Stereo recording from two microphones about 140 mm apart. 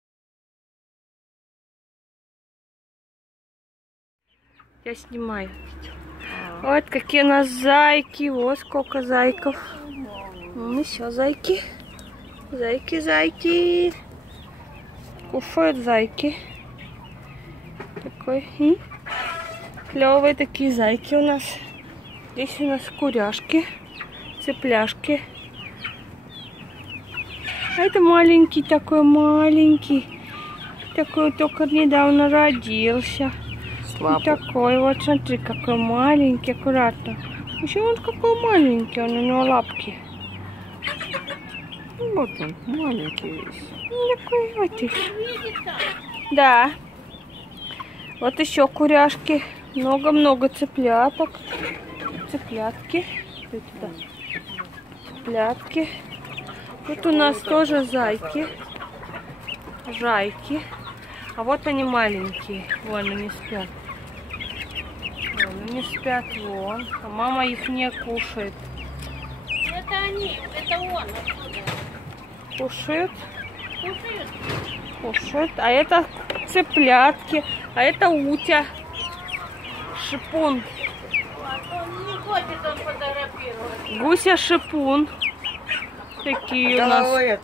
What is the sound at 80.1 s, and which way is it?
Speech, 10° right (ahead or behind).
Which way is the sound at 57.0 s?
15° right (ahead or behind).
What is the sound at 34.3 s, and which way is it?
Speech, 5° right (ahead or behind).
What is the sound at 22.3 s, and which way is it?
Speech, 15° right (ahead or behind).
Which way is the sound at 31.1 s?
5° right (ahead or behind).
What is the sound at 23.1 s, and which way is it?
Speech, centre (ahead or behind).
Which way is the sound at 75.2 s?
5° right (ahead or behind).